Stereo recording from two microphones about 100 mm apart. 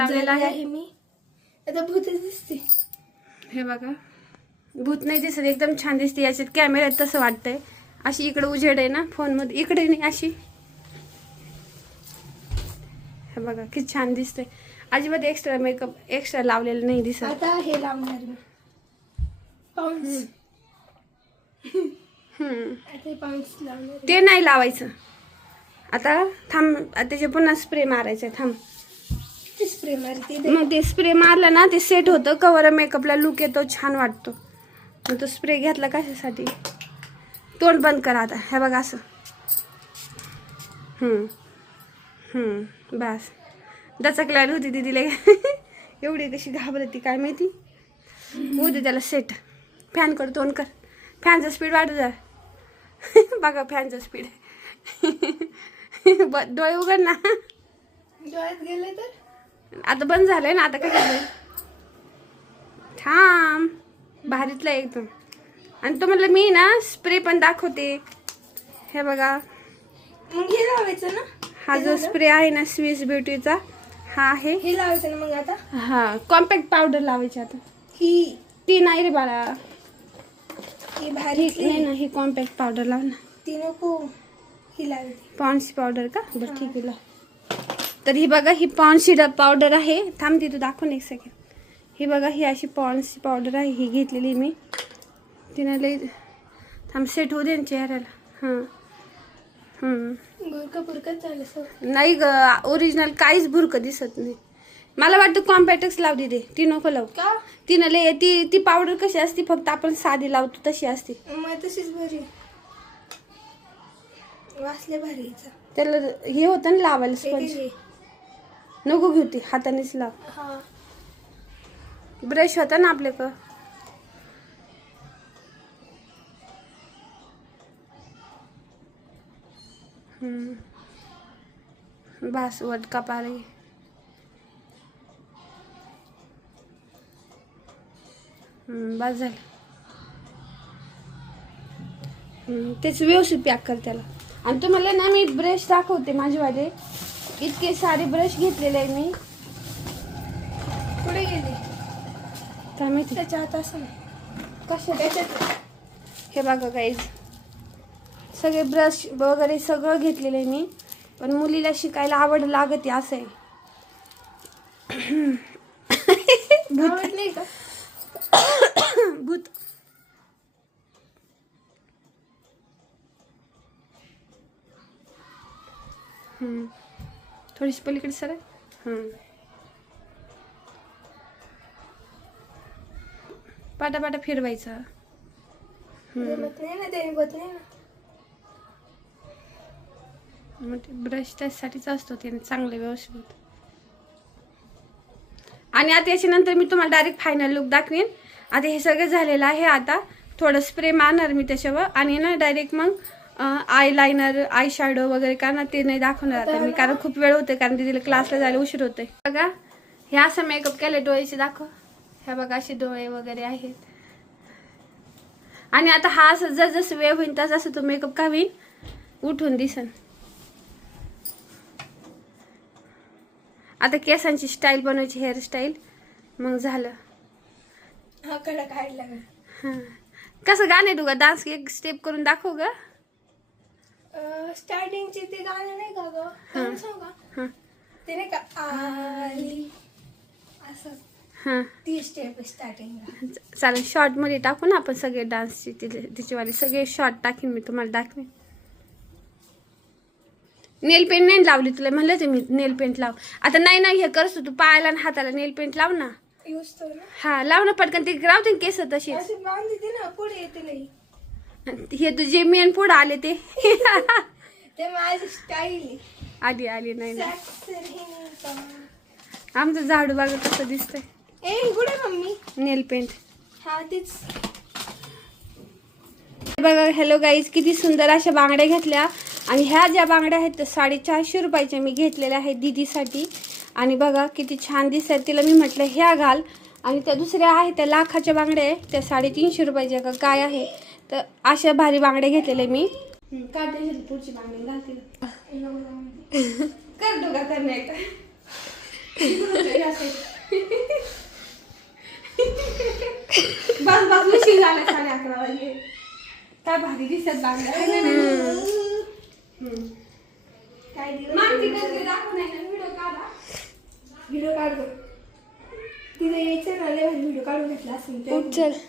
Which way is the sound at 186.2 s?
Centre (ahead or behind).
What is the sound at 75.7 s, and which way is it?
A woman's voice, 45° right (ahead or behind).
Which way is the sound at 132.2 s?
35° right (ahead or behind).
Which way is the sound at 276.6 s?
15° right (ahead or behind).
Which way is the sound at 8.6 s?
15° right (ahead or behind).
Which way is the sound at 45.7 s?
30° right (ahead or behind).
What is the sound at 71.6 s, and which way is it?
A woman's voice, 15° right (ahead or behind).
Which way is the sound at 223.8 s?
20° right (ahead or behind).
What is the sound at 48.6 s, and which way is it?
A woman's voice, 45° right (ahead or behind).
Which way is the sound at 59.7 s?
15° right (ahead or behind).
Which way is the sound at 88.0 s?
35° right (ahead or behind).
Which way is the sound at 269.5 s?
20° right (ahead or behind).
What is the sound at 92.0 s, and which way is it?
A woman's voice, 15° right (ahead or behind).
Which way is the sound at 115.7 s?
35° right (ahead or behind).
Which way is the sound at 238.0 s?
Centre (ahead or behind).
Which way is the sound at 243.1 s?
20° right (ahead or behind).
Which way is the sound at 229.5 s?
15° right (ahead or behind).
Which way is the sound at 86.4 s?
50° right (ahead or behind).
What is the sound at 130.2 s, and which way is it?
A woman's voice, 40° right (ahead or behind).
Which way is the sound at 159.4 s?
15° right (ahead or behind).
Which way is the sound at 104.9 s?
40° right (ahead or behind).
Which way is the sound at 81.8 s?
85° right.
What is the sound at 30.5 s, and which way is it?
A woman's voice, 90° right.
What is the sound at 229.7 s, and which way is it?
A woman's voice, 15° right (ahead or behind).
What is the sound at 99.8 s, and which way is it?
A woman's voice, 20° right (ahead or behind).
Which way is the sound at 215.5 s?
20° right (ahead or behind).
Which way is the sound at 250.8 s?
10° right (ahead or behind).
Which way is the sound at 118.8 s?
40° right (ahead or behind).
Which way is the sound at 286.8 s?
15° left (ahead or behind).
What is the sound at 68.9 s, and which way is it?
A woman's voice, 30° right (ahead or behind).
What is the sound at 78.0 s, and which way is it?
Speech, 90° right.